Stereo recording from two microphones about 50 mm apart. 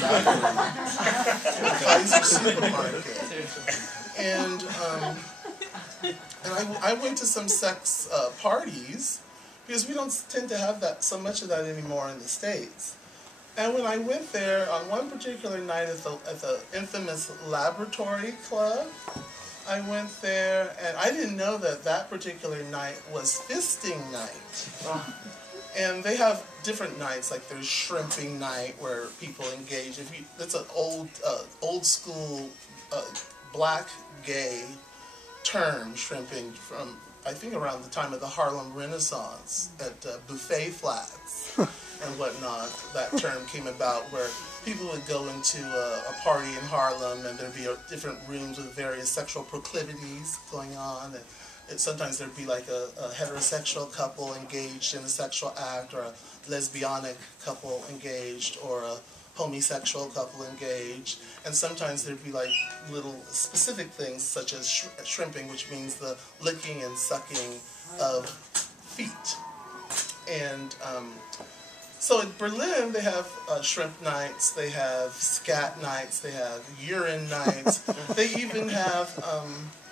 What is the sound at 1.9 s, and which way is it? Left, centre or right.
Speech, centre.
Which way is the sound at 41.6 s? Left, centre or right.
Right.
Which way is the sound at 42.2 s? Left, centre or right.
Centre.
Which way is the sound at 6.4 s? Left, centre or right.
Centre.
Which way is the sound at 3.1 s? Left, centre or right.
Centre.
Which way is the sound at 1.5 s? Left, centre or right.
Centre.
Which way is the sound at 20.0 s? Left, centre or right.
Centre.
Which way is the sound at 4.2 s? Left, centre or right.
Centre.